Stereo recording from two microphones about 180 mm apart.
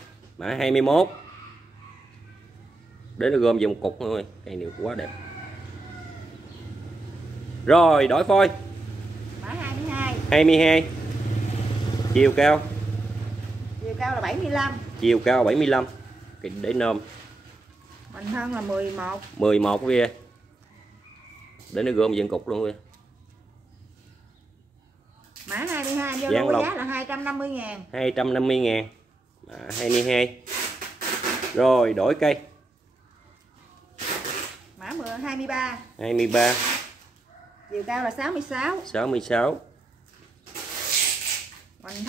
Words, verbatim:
Mã hai mươi mốt. Để nó gom về một cục thôi. Cây này quá đẹp. Rồi đổi phôi. Mã hai mươi hai. hai mươi hai. Chiều cao. Chiều cao là bảy mươi lăm. Chiều cao bảy mươi lăm. Cây để nôm. Mình thân là mười một. mười một kia. Để nó gom về một cục luôn kìa. Mã hai mươi hai giao lưu giá là hai trăm năm mươi ngàn. hai trăm năm mươi ngàn. Mã hai mươi hai. Rồi đổi cây. Mã hai mươi ba. hai mươi ba. Chiều cao là sáu mươi sáu. sáu mươi sáu. Hoành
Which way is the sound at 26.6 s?
10° right (ahead or behind).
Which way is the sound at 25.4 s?
10° right (ahead or behind).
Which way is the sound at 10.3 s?
Centre (ahead or behind).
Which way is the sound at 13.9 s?
Centre (ahead or behind).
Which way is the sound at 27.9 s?
Centre (ahead or behind).